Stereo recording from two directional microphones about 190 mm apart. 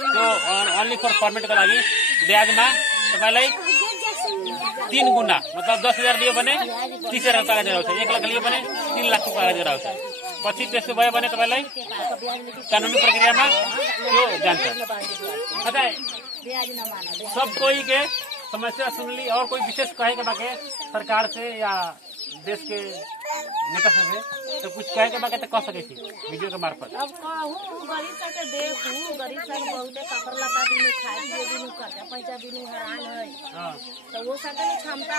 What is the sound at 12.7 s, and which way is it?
Speech, 5° left (ahead or behind).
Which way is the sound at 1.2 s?
5° left (ahead or behind).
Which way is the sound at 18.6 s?
10° right (ahead or behind).